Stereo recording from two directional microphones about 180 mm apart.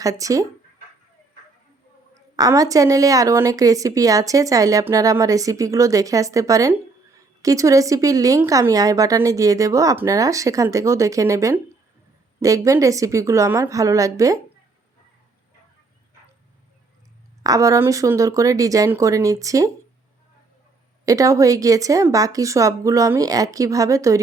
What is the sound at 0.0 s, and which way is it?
A woman's voice, 20° right (ahead or behind).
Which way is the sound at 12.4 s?
20° right (ahead or behind).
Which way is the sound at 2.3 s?
20° right (ahead or behind).